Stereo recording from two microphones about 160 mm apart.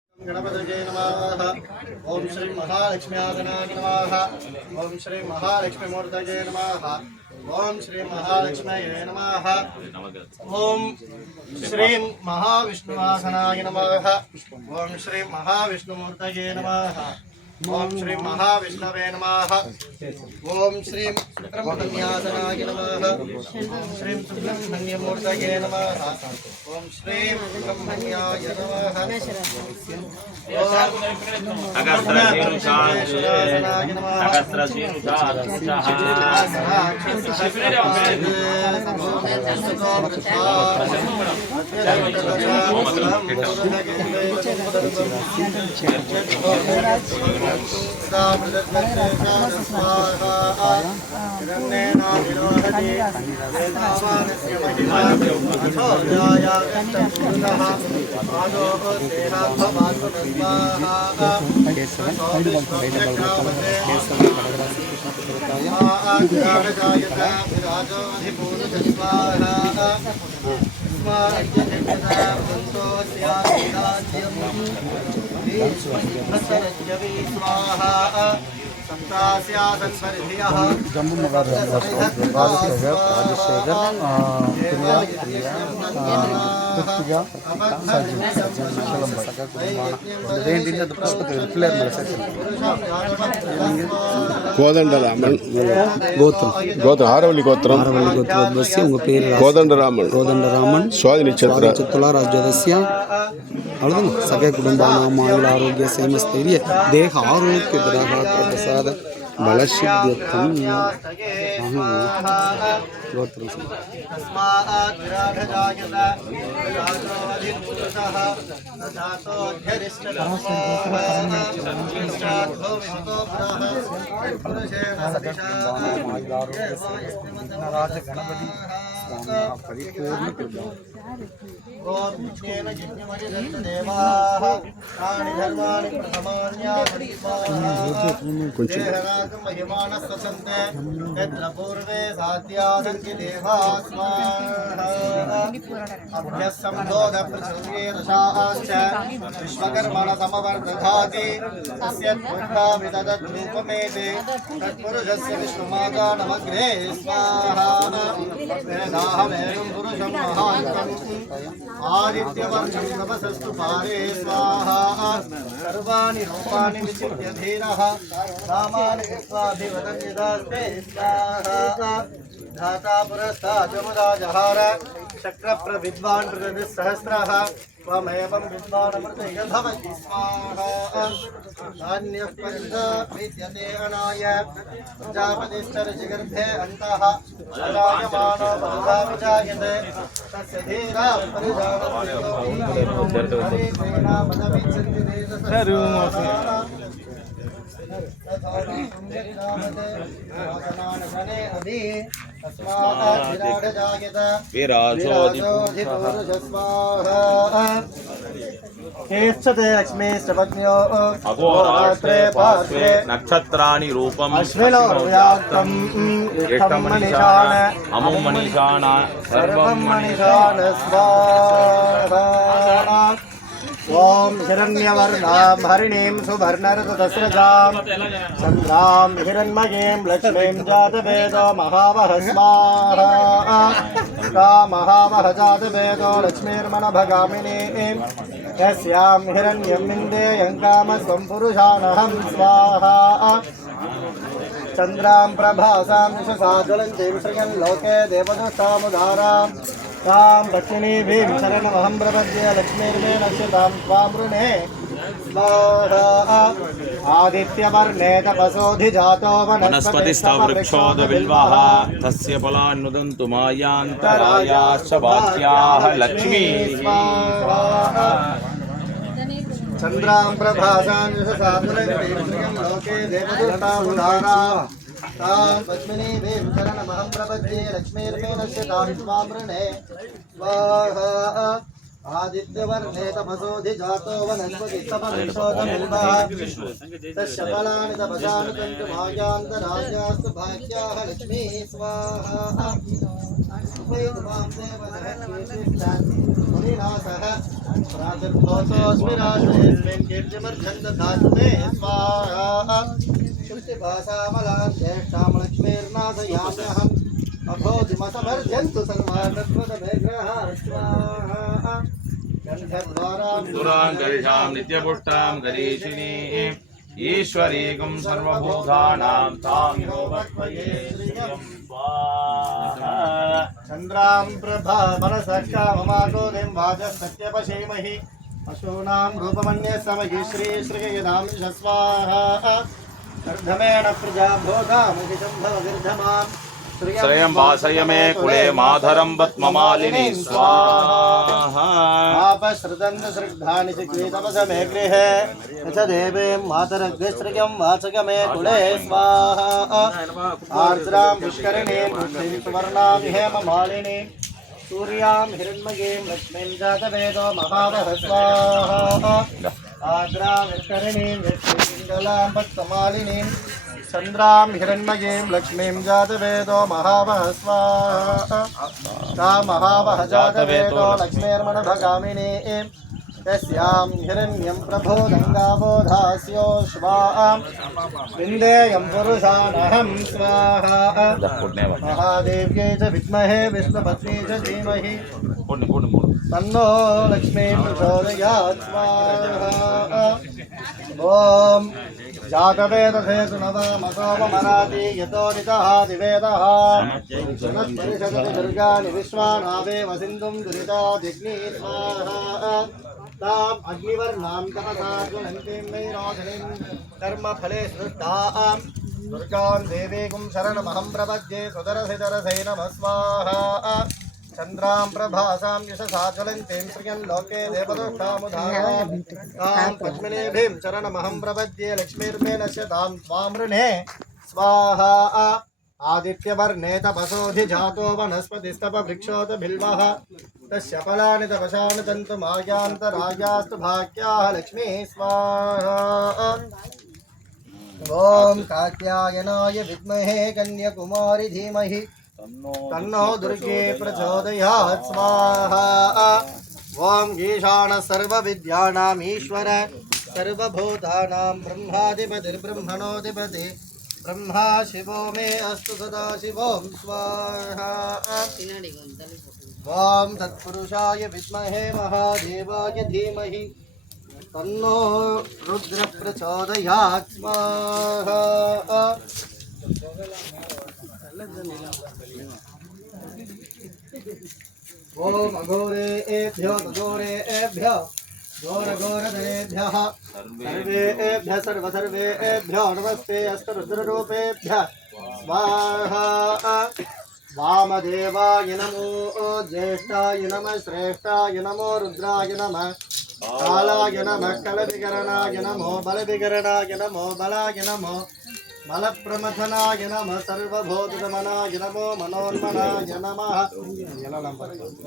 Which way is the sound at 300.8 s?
25° left (ahead or behind).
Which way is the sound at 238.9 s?
35° left (ahead or behind).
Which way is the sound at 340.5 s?
25° right (ahead or behind).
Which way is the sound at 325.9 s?
25° right (ahead or behind).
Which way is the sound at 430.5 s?
65° left (ahead or behind).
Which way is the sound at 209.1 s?
40° left (ahead or behind).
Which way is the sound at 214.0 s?
5° left (ahead or behind).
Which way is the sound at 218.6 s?
45° right (ahead or behind).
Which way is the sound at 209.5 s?
25° left (ahead or behind).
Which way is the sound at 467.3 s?
25° right (ahead or behind).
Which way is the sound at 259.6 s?
70° right (ahead or behind).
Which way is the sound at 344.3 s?
Centre (ahead or behind).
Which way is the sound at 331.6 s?
40° right (ahead or behind).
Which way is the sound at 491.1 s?
20° right (ahead or behind).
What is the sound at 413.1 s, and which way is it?
Music, centre (ahead or behind).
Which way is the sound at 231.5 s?
25° left (ahead or behind).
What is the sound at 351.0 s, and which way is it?
Speech, 5° left (ahead or behind).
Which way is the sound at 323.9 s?
30° right (ahead or behind).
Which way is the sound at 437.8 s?
25° left (ahead or behind).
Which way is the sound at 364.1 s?
5° right (ahead or behind).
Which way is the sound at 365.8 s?
5° left (ahead or behind).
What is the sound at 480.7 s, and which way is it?
Speech, 45° right (ahead or behind).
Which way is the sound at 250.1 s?
50° left (ahead or behind).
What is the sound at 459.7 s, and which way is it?
Speech, 30° left (ahead or behind).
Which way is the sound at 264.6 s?
30° right (ahead or behind).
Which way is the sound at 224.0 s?
30° left (ahead or behind).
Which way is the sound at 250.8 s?
35° left (ahead or behind).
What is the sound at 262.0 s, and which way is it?
Speech, 50° right (ahead or behind).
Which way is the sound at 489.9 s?
20° right (ahead or behind).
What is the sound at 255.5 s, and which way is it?
Speech, 40° left (ahead or behind).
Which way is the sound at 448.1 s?
20° left (ahead or behind).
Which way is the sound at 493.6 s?
15° right (ahead or behind).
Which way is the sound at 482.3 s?
30° right (ahead or behind).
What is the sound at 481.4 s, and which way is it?
Mantra, 40° right (ahead or behind).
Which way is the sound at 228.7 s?
25° left (ahead or behind).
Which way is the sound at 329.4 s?
25° right (ahead or behind).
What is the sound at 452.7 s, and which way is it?
Speech, centre (ahead or behind).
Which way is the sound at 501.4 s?
20° right (ahead or behind).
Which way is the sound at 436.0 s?
25° left (ahead or behind).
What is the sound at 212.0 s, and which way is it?
Speech, 20° left (ahead or behind).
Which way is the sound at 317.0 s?
90° right.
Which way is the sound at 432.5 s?
25° left (ahead or behind).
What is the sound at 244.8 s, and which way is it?
Speech, 30° left (ahead or behind).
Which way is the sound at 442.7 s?
20° left (ahead or behind).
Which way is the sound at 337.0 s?
25° right (ahead or behind).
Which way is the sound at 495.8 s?
20° right (ahead or behind).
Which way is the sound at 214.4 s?
25° left (ahead or behind).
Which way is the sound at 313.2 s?
75° right (ahead or behind).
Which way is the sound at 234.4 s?
25° left (ahead or behind).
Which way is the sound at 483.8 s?
15° right (ahead or behind).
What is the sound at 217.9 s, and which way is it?
Speech, 25° right (ahead or behind).